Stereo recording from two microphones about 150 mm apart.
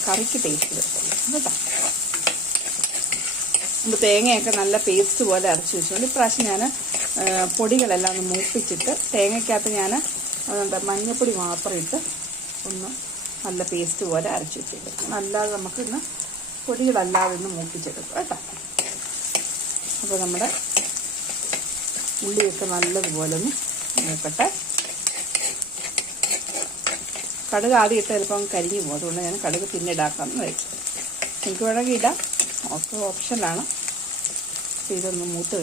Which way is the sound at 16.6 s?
25° right (ahead or behind).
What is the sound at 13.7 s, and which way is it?
Speech, 15° right (ahead or behind).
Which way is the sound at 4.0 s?
Centre (ahead or behind).